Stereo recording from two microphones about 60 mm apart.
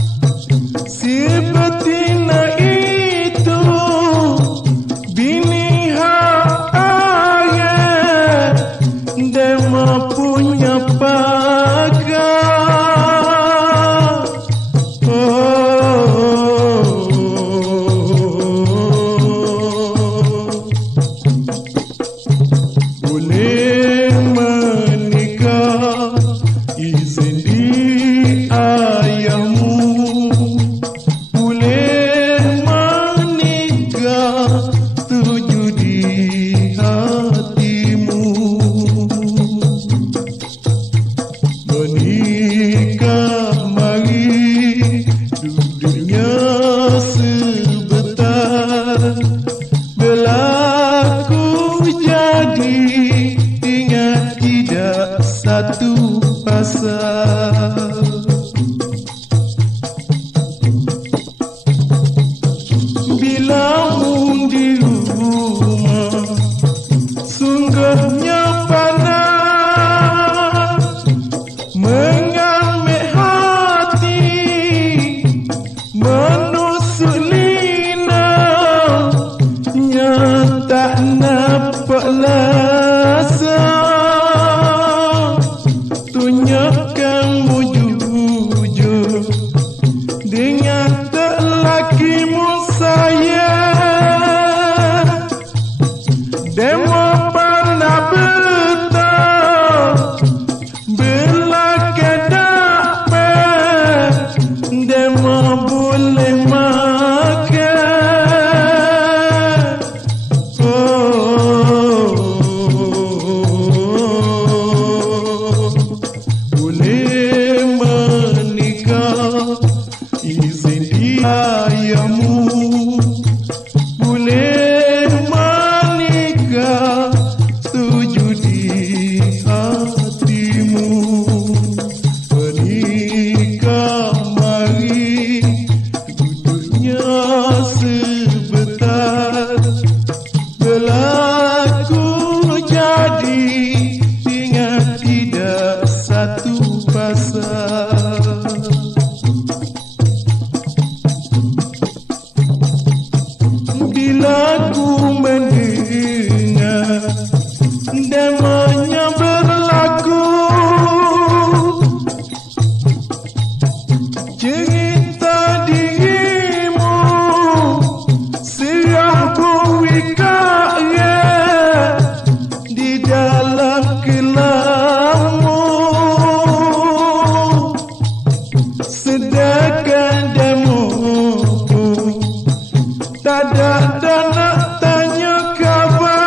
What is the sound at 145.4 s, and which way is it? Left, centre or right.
Music, left.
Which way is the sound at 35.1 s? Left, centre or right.
Left.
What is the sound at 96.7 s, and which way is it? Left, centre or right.
Music, left.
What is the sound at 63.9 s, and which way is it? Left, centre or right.
Music, centre.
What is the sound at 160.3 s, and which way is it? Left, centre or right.
Music, centre.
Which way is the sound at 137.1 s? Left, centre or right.
Left.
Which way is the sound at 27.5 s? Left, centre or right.
Left.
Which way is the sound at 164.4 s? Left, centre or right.
Centre.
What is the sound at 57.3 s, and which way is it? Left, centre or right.
Music, left.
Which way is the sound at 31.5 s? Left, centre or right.
Centre.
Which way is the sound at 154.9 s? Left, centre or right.
Centre.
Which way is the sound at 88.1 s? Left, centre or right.
Centre.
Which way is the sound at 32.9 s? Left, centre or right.
Left.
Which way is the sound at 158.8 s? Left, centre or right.
Left.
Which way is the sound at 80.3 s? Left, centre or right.
Centre.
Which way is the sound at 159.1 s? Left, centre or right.
Centre.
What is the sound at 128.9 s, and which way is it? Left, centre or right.
Music, centre.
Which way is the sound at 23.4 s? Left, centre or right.
Centre.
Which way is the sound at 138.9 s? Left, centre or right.
Left.